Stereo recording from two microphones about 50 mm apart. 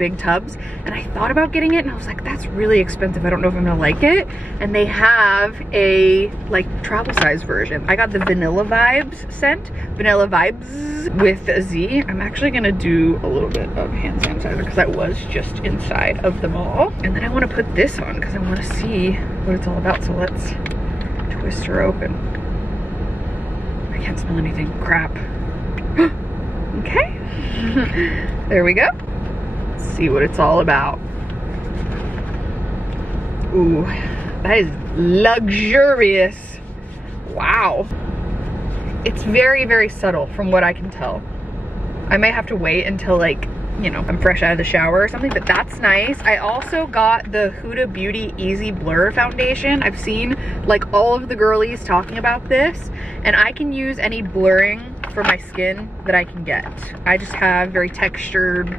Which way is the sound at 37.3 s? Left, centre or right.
Centre.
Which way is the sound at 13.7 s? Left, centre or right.
Right.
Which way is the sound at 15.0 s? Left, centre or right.
Left.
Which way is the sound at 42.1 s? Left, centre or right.
Left.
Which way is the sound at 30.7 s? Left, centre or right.
Centre.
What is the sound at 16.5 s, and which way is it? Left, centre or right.
Speech, centre.